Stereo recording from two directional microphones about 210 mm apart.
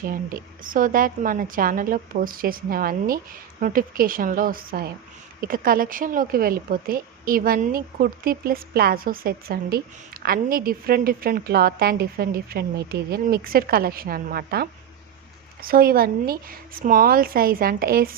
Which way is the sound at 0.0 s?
45° right (ahead or behind).